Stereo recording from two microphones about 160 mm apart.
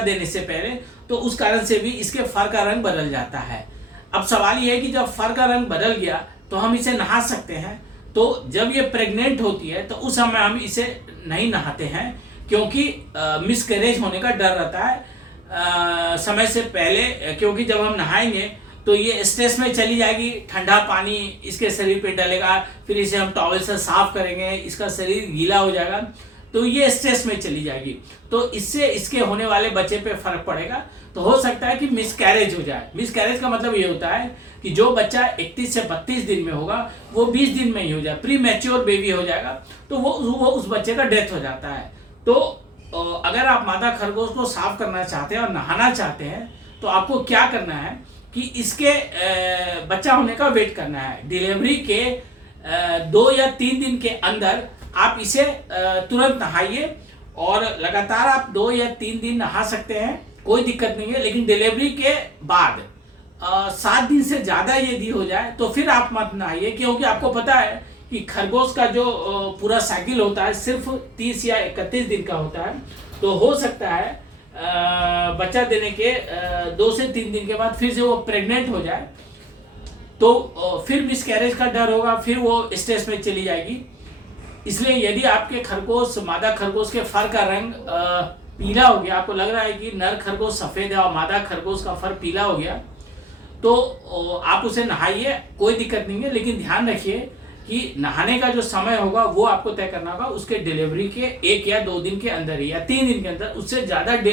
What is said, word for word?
देने से पहले, तो उस कारण से भी इसके फर का रंग बदल जाता है। अब सवाल ये है कि जब फर का रंग बदल गया तो हम इसे नहा सकते हैं। तो जब ये प्रेग्नेंट होती है तो उस समय हम इसे नहीं नहाते हैं, क्योंकि मिसकैरेज होने का डर रहता है आ, समय से पहले, क्योंकि जब हम नहाएंगे तो ये स्ट्रेस में चली जाएगी, ठंडा पानी इसके शरीर पे डलेगा, फिर इसे हम टॉवल से साफ करेंगे, इसका शरीर गीला हो जाएगा, तो ये स्ट्रेस में चली जाएगी, तो इससे इसके होने वाले बच्चे पे फर्क पड़ेगा। तो हो सकता है कि मिसकैरेज हो जाए। मिसकैरेज का मतलब ये होता है कि जो बच्चा इकतीस से बत्तीस दिन में होगा वो बीस दिन में ही हो जाए, प्री मैच्योर बेबी हो जाएगा, तो वो वो उस बच्चे का डेथ हो जाता है। तो अगर आप मादा खरगोश को साफ करना चाहते हैं और नहाना चाहते हैं तो आपको क्या करना है कि इसके बच्चा होने का वेट करना है। डिलीवरी के दो या तीन दिन के अंदर आप इसे तुरंत नहाइए, और लगातार आप दो या तीन दिन नहा सकते हैं, कोई दिक्कत नहीं है। लेकिन डिलीवरी के बाद सात दिन से ज़्यादा यदि हो जाए तो फिर आप मत नहाइए, क्योंकि आपको पता है कि खरगोश का जो पूरा साइकिल होता है सिर्फ तीस या इकतीस दिन का होता है। तो हो सकता है बच्चा देने के दो से तीन दिन के बाद फिर से वो प्रेग्नेंट हो जाए, तो फिर मिसकैरेज का डर होगा, फिर वो स्ट्रेस में चली जाएगी। इसलिए यदि आपके खरगोश, मादा खरगोश के फर का रंग पीला हो गया, आपको लग रहा है कि नर खरगोश सफ़ेद है और मादा खरगोश का फर पीला हो गया, तो आप उसे नहाइए, कोई दिक्कत नहीं है। लेकिन ध्यान रखिए कि नहाने का जो समय होगा वो आपको तय करना होगा उसके डिलीवरी के एक या दो दिन के अंदर ही या तीन दिन के अंदर, उससे ज़्यादा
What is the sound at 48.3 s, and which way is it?
Speech, 15° right (ahead or behind).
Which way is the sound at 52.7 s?
15° right (ahead or behind).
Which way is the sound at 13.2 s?
15° right (ahead or behind).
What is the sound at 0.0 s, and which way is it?
Speech, 15° right (ahead or behind).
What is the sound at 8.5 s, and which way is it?
Speech, 15° right (ahead or behind).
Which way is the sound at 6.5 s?
15° right (ahead or behind).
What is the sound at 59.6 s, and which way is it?
Speech, 20° right (ahead or behind).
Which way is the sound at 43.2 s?
15° right (ahead or behind).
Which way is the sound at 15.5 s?
15° right (ahead or behind).